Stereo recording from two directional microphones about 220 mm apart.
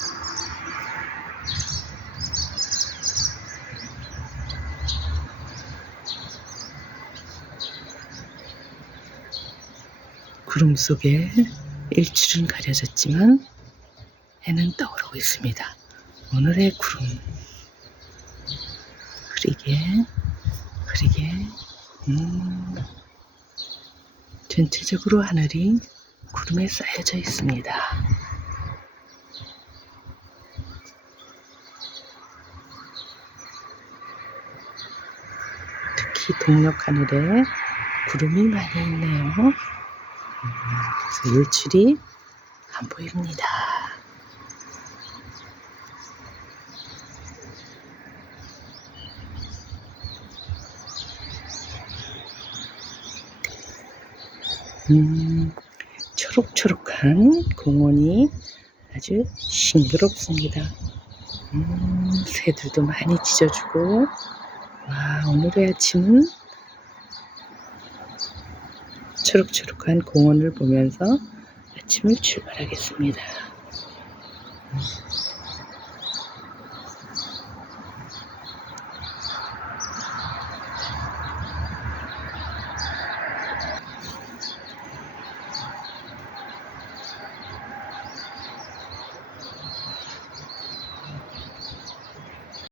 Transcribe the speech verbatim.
구름 속에 일출은 가려졌지만 해는 떠오르고 있습니다. 오늘의 구름 흐리게 흐리게 음, 전체적으로 하늘이 구름에 쌓여져 있습니다. 특히 동력 하늘에 구름이 많이 있네요. 그래서 일출이 안 보입니다. 음, 초록초록한 공원이 아주 싱그럽습니다. 음, 새들도 많이 짖어주고, 와, 오늘의 아침은 초록초록한 공원을 보면서 아침을 출발하겠습니다.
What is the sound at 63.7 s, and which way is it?
Speech, 20° left (ahead or behind).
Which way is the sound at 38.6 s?
30° left (ahead or behind).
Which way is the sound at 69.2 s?
Centre (ahead or behind).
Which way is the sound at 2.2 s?
40° right (ahead or behind).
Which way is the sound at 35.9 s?
5° right (ahead or behind).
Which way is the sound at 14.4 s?
Centre (ahead or behind).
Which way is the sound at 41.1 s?
Centre (ahead or behind).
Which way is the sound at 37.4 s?
40° left (ahead or behind).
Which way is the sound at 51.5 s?
15° right (ahead or behind).